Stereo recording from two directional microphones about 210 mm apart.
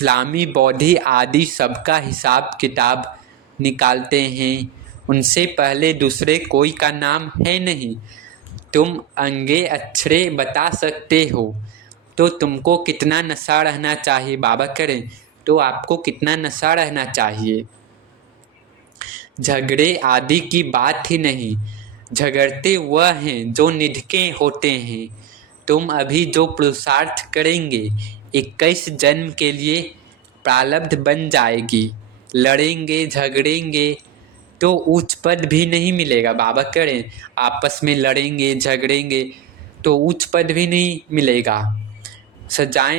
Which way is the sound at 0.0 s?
50° right (ahead or behind).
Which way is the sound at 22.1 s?
45° right (ahead or behind).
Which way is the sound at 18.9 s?
40° right (ahead or behind).